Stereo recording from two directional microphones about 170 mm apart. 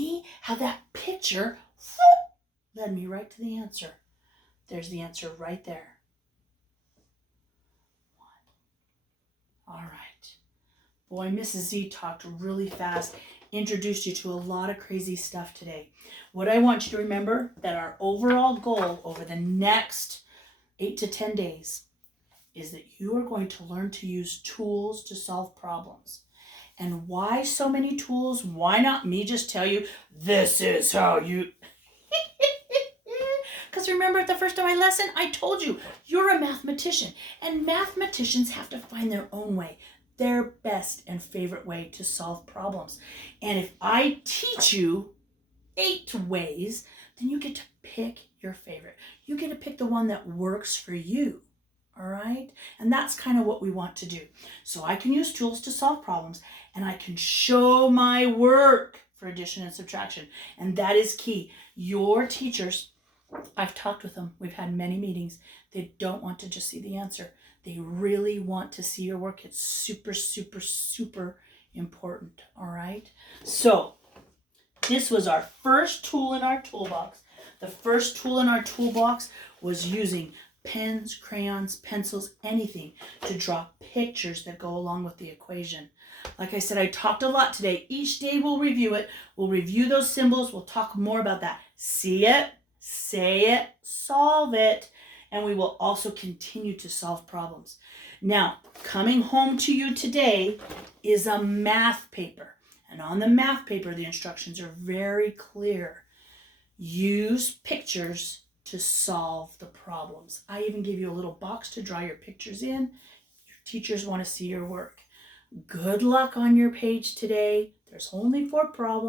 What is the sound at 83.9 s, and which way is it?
Speech, 15° right (ahead or behind).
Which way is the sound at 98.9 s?
15° right (ahead or behind).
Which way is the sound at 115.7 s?
10° right (ahead or behind).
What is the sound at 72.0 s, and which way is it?
Speech, 10° right (ahead or behind).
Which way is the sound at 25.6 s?
15° right (ahead or behind).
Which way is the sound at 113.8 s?
15° right (ahead or behind).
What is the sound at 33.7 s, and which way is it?
A woman's voice, 15° right (ahead or behind).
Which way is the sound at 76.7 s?
5° right (ahead or behind).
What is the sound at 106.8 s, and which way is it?
Speech, 15° right (ahead or behind).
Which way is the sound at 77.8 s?
20° right (ahead or behind).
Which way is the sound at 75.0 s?
5° left (ahead or behind).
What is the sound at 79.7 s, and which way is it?
Speech, 15° right (ahead or behind).